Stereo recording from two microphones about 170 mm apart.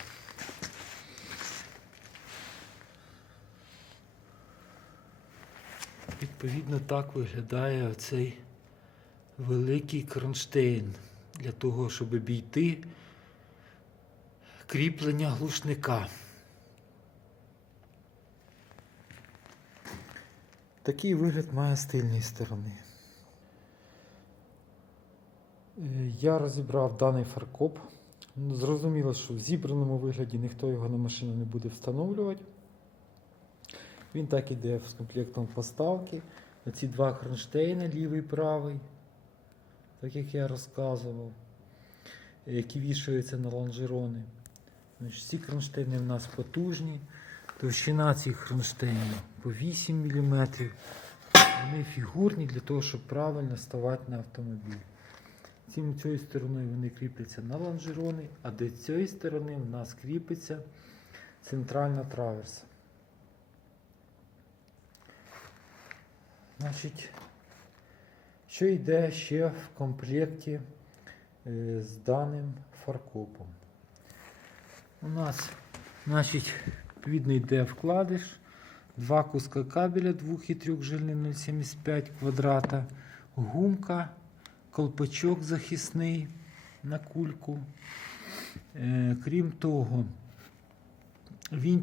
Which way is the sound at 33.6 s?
10° right (ahead or behind).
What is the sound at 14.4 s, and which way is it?
Speech, centre (ahead or behind).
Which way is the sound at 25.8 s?
10° right (ahead or behind).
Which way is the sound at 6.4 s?
5° left (ahead or behind).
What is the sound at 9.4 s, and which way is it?
Speech, centre (ahead or behind).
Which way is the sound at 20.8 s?
20° right (ahead or behind).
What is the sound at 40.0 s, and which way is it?
Speech, 5° right (ahead or behind).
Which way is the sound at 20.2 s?
20° right (ahead or behind).